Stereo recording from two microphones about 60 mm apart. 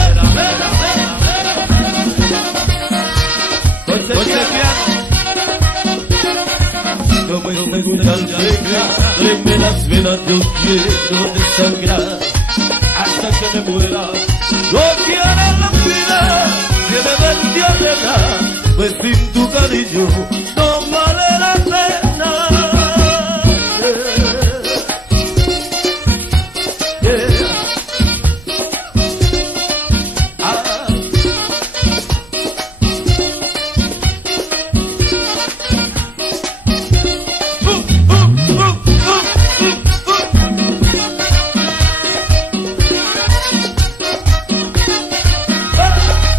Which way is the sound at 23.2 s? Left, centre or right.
Right.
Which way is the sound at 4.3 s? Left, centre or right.
Right.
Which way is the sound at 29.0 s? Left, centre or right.
Centre.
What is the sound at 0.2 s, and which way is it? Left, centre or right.
Music, right.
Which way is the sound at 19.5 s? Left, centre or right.
Right.